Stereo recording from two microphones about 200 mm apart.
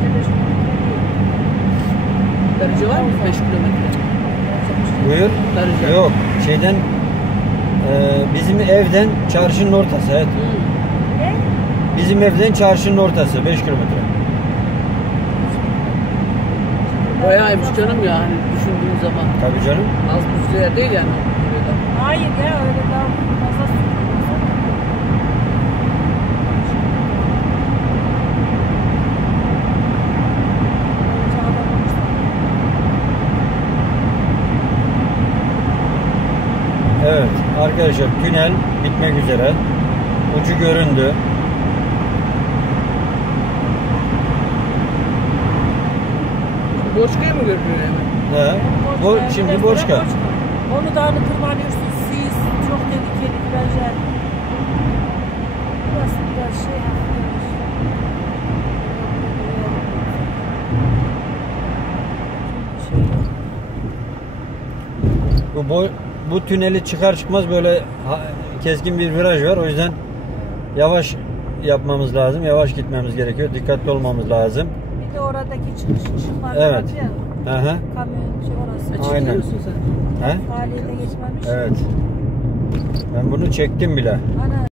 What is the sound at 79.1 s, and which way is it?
Speech, 15° right (ahead or behind).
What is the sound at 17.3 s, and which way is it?
Speech, 30° left (ahead or behind).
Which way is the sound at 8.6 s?
20° right (ahead or behind).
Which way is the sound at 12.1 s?
15° right (ahead or behind).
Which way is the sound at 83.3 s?
15° right (ahead or behind).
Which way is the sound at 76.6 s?
15° right (ahead or behind).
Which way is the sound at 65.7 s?
20° right (ahead or behind).